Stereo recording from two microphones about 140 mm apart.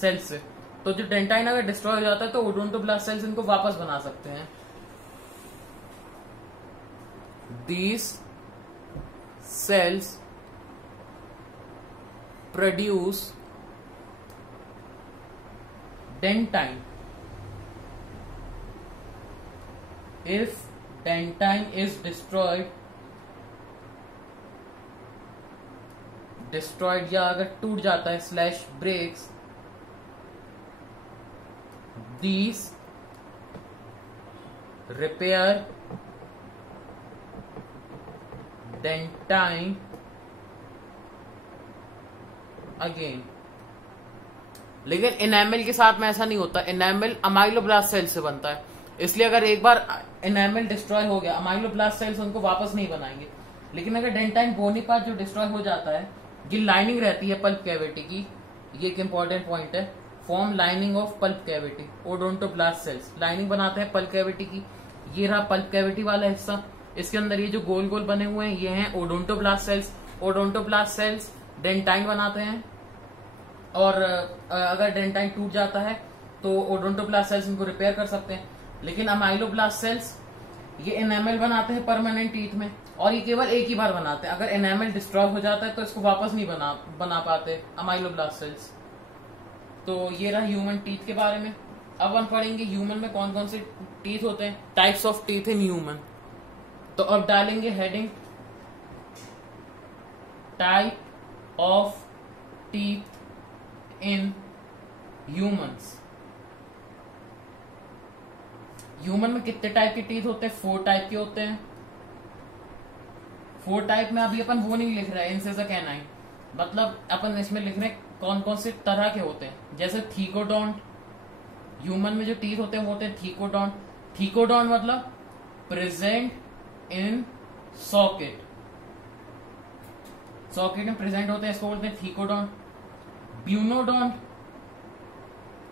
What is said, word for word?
Sales से। तो जो डेंटाइन अगर डिस्ट्रॉय हो जाता है तो ओडोंटोब्लास्ट सेल्स इनको वापस बना सकते हैं। These cells produce dentine if dentine is destroyed destroyed या अगर टूट जाता है slash breaks, these repair dentine again। लेकिन इनेमल के साथ में ऐसा नहीं होता, इनेमल अमाइलोब्लास्ट सेल से बनता है, इसलिए अगर एक बार इनेमल डिस्ट्रॉय हो गया अमाइलोब्लास्ट सेल्स उनको वापस नहीं बनाएंगे। लेकिन अगर डेंटाइन बोनी पार्ट जो डिस्ट्रॉय हो जाता है, ये लाइनिंग रहती है पल्प कैविटी की, ये एक इंपॉर्टेंट पॉइंट है, form lining of pulp cavity, odontoblast sales lining बनाते हैं पल्प कैविटी की। ये रहा पल्प कैविटी वाला हिस्सा, इसके अंदर ये जो गोल गोल बने हुए हैं ये हैं odontoblast sales. Odontoblast sales dentine बनाते हैं, और अगर डेंटाइन टूट जाता है तो ओडोंटोब्लास्ट सेल्स इनको रिपेयर कर सकते हैं। लेकिन अमाइलोब्लास्ट सेल्स ये एनामल बनाते हैं परमानेंट टीथ में, और ये केवल एक ही बार बनाते हैं। अगर एनामल डिस्ट्रॉय हो जाता है तो इसको वापस नहीं बना बना पाते अमाइलोब्लास्ट सेल्स। तो ये रहा ह्यूमन टीथ के बारे में। अब हम पढ़ेंगे ह्यूमन में कौन कौन से टीथ होते हैं, types of teeth in human. तो अब डालेंगे heading type of teeth in humans. Human में कितने टाइप के टीथ होते हैं? फोर टाइप के होते हैं। फोर टाइप में अभी अपन वो नहीं लिख रहे हैं इंसिजर कैनाइन, मतलब अपन इसमें लिख रहे हैं कौन कौन से तरह के होते हैं। जैसे थीकोडोंट, ह्यूमन में जो टीथ होते हैं वो होते हैं थीकोडोंट। थीकोडोंट मतलब प्रेजेंट इन सॉकेट, सॉकेट में प्रेजेंट होते हैं, इसको बोलते हैं थीकोडोंट। ब्यूनोडोंट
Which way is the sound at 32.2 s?
30° right (ahead or behind).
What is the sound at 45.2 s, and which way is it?
A woman's voice, 10° right (ahead or behind).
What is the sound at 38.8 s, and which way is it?
Speech, 20° right (ahead or behind).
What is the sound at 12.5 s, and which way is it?
Speech, 25° right (ahead or behind).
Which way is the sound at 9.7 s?
20° right (ahead or behind).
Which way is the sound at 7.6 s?
20° right (ahead or behind).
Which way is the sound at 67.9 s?
10° right (ahead or behind).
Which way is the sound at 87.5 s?
25° right (ahead or behind).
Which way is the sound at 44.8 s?
20° right (ahead or behind).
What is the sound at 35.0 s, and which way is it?
Speech, 20° right (ahead or behind).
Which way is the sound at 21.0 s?
35° right (ahead or behind).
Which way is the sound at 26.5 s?
25° right (ahead or behind).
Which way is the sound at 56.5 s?
20° right (ahead or behind).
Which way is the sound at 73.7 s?
25° right (ahead or behind).